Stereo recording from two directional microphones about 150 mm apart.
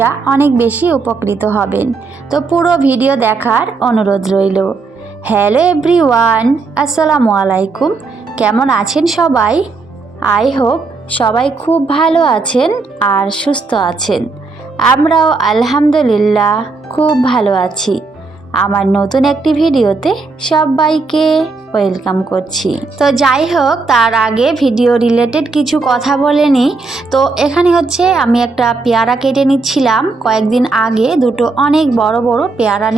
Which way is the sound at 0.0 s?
15° right (ahead or behind).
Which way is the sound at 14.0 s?
Centre (ahead or behind).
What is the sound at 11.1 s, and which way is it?
A woman's voice, 10° left (ahead or behind).